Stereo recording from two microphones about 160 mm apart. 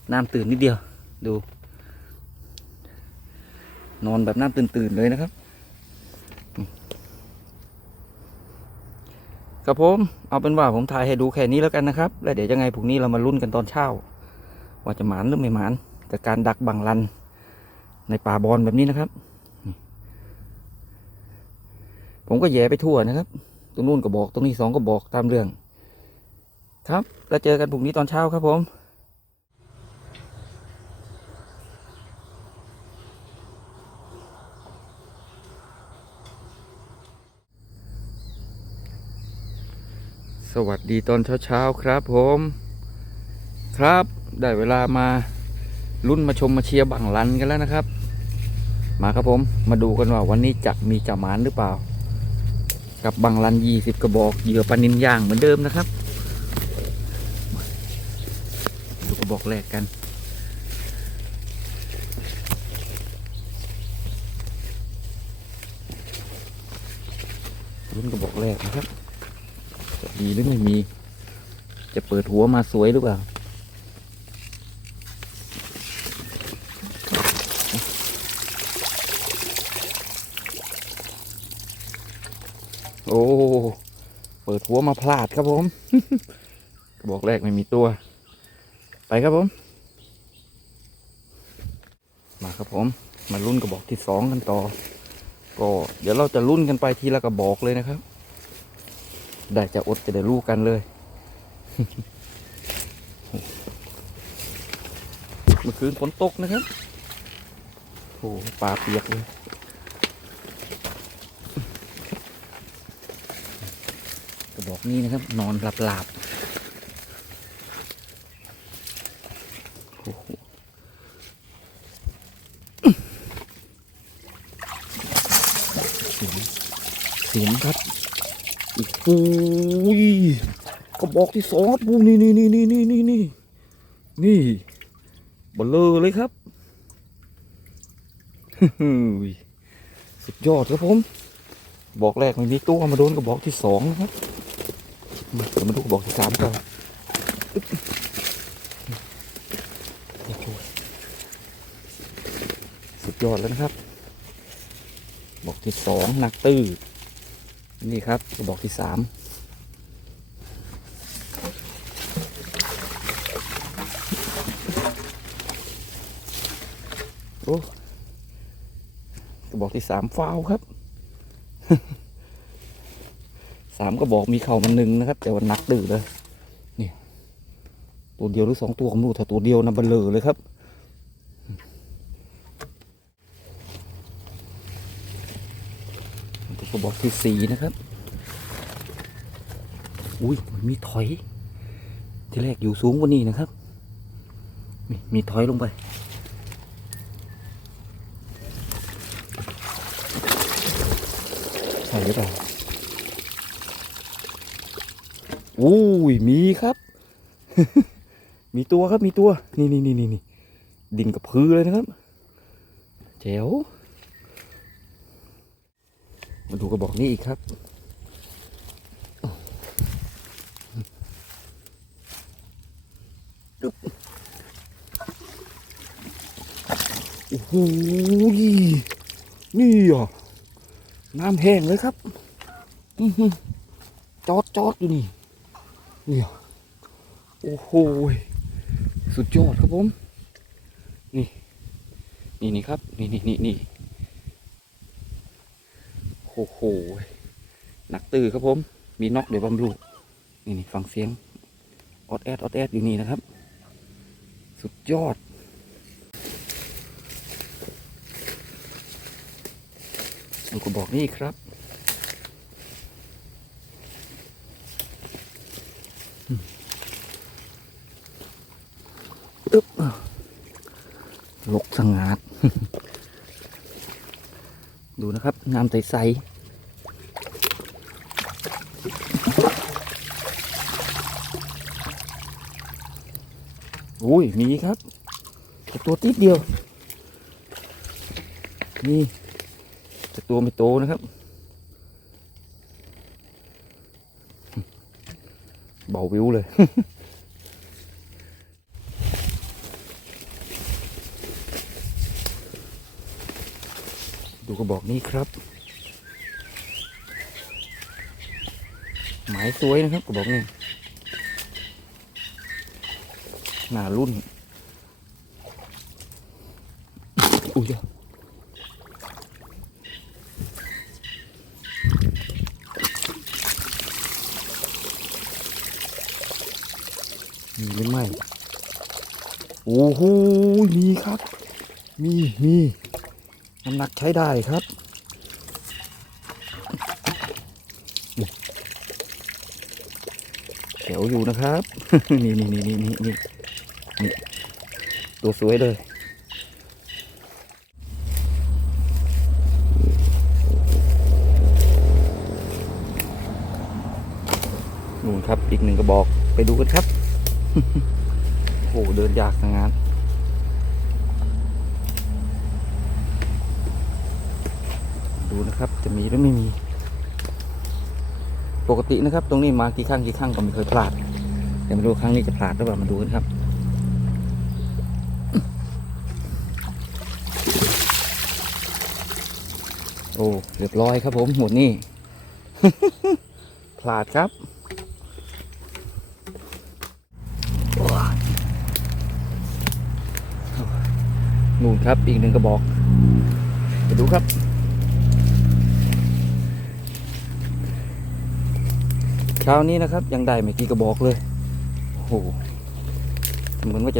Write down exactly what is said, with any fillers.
น้ำตื่นนิดเดียวดูนอนแบบน้ำตื่นๆเลยนะครับครับผมเอาเป็นว่าผมถ่ายให้ดูแค่นี้แล้วกันนะครับแล้วเดี๋ยวยังไงพรุ่งนี้เรามาลุ้นกันตอนเช้าว่าจะหมานหรือไม่หมานกับการดักบังลันในป่าบอนแบบนี้นะครับผมก็แย่ไปทั่วนะครับตรงนู้นก็บอกตรงนี้สองก็บอกตามเรื่องครับแล้วเจอกันพรุ่งนี้ตอนเช้าครับผมสวัสดีตอนเช้าๆครับผมครับได้เวลามาลุ้นมาชมมาเชียร์บังลันกันแล้วนะครับมาครับผมมาดูกันว่าวันนี้จะมีจะหมานหรือเปล่ากับบังลันยี่สิบกระบอกเหยื่อปลานิลย่างเหมือนเดิมนะครับดูกระบอกแรกกันลุ้นกระบอกแรกนะครับจะมีหรือไม่มีจะเปิดหัวมาสวยหรือเปล่าโอ้เปิดหัวมาพลาดครับผม กระบอกแรกไม่มีตัวไปครับผมมาครับผมมาลุ้นกระบอกที่สองกันต่อก็เดี๋ยวเราจะลุ้นกันไปทีละกระบอกเลยนะครับได้จะอดจะได้รู้กันเลย เมื่อคืนฝนตกนะครับโอ้ปลาเปียกเลยกระบอกนี้นะครับนอนหลับหลับโอ้โหเสียงครับโอ้ยกระบอกที่สองครับปูนี่นี่นี่นี่นี่นี่นี่นี่เบลอเลยครับสุดยอดครับผมบอกแรกไม่มีตัวมาโดนกระบอกที่สองนะครับมาเดี๋ยวมาดูกระบอกที่สามกันสุดยอดแล้วนะครับบอกที่สองหนักตื้อนี่ครับกระบอกที่สามโอ้กระบอกที่สามฟาวครับสามกระบอกมีเข่ามันหนึ่งนะครับแต่ว่าหนักดื้อเลยนี่ตัวเดียวหรือสองตัวผมรู้ถ้าตัวเดียวนะเบลอเลยครับกระบอกที่สี่นะครับอุ้ยมันมีถอยที่แรกอยู่สูงกว่านี้นะครับมีมีถอยลงไปใช่หรือเปล่าอุ้ยมีครับ มีตัวครับมีตัวนี่นี่นี่นี่ดิ่งกับพื้นเลยนะครับแจ๋ว มาดูกระบอกนี้อีกครับโอ้โหนี่อ่ะน้ำแห้งเลยครับจอดจอดอยู่นี่นี่โอ้โหสุดยอดครับผมนี่นี่นี่ครับนี่นี่นี่นี่โอ้โหหนักตื้อครับผมมีน็อกเดี๋ยวบำรุงนี่นี่ฟังเสียงออดแอดออดแอดอยู่นี่นะครับสุดยอดดูกระบอกนี้ครับอึ๊บลกสงัดดูนะครับน้ำใสๆโอ้ยมีครับแต่ตัวติดเดียวนี่แต่ตัวไม่โตนะครับเบาวิวเลยดูกระบอกนี้ครับหมายสวยนะครับกระบอกนี้หน้ารุ่นอุ้ยมีหรือไม่โอ้โหมีครับมีมีน้ำหนักใช้ได้ครับแถวอยู่นะครับนี่นี่นี่นี่นี่นี่ตัวสวยเลยนู่นครับอีกหนึ่งกระบอกไปดูกันครับโอ้โหเดินยากทางงานดูนะครับจะมีหรือไม่มีปกตินะครับตรงนี้มากี่ครั้งกี่ครั้งก็ไม่เคยพลาดแต่มาดูครั้งนี้จะพลาดหรือเปล่ามาดูกันครับโอ้เรียบร้อยครับผมหมดนี่ พลาดครับนู่นครับอีกหนึ่งกระบอกไปดูครับเช้านี้นะครับยังได้ไม่กี่กระบอกเลยโอ้โหเหมือนว่าจะ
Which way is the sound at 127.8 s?
35° right (ahead or behind).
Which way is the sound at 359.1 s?
15° left (ahead or behind).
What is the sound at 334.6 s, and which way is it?
Pour, 35° right (ahead or behind).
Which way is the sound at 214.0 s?
65° right (ahead or behind).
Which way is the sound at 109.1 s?
75° right (ahead or behind).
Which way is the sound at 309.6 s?
10° left (ahead or behind).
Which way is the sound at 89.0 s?
10° left (ahead or behind).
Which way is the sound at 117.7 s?
80° right.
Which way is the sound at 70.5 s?
30° left (ahead or behind).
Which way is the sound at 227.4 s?
10° left (ahead or behind).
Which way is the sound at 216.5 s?
10° left (ahead or behind).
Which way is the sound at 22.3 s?
20° left (ahead or behind).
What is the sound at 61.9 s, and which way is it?
Walk, 75° right (ahead or behind).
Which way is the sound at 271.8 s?
25° left (ahead or behind).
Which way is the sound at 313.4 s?
40° right (ahead or behind).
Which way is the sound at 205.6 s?
25° left (ahead or behind).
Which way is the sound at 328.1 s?
25° right (ahead or behind).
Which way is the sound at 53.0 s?
15° left (ahead or behind).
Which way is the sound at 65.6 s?
65° right (ahead or behind).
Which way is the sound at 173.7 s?
35° left (ahead or behind).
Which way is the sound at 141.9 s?
20° left (ahead or behind).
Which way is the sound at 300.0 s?
60° right (ahead or behind).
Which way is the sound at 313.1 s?
65° right (ahead or behind).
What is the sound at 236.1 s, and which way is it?
Speech, 20° left (ahead or behind).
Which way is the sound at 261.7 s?
65° right (ahead or behind).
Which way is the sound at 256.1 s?
65° right (ahead or behind).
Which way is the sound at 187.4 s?
30° left (ahead or behind).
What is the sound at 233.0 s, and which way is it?
Speech, 30° left (ahead or behind).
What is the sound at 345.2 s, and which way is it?
Speech, 15° left (ahead or behind).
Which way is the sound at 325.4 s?
45° right (ahead or behind).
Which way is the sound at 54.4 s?
Centre (ahead or behind).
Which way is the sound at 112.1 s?
60° left (ahead or behind).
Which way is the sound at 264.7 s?
55° right (ahead or behind).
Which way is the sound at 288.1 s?
75° right (ahead or behind).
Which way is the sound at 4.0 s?
10° left (ahead or behind).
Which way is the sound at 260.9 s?
5° left (ahead or behind).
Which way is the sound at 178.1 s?
25° left (ahead or behind).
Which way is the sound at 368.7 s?
20° left (ahead or behind).